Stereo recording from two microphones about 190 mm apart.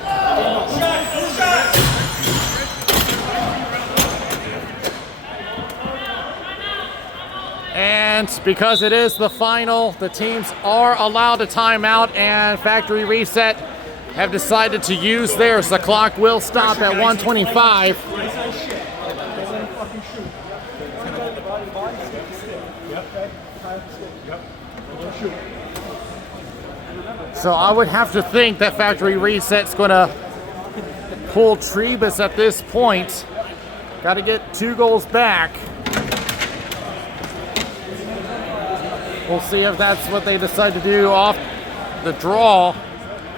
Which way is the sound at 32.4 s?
5° left (ahead or behind).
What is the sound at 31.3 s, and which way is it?
Speech, 10° right (ahead or behind).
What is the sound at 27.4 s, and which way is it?
A man's voice, 20° right (ahead or behind).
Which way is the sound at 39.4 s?
20° right (ahead or behind).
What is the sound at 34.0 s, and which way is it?
Speech, 15° right (ahead or behind).